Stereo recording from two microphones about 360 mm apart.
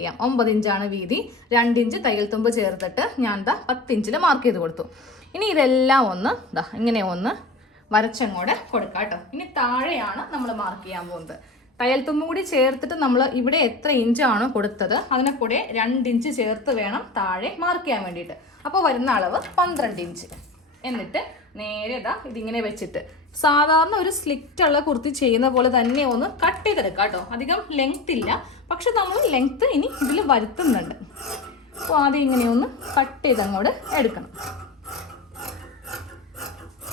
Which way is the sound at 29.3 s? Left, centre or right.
Centre.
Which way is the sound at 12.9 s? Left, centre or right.
Centre.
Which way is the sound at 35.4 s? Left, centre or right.
Centre.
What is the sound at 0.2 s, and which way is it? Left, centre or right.
A woman's voice, centre.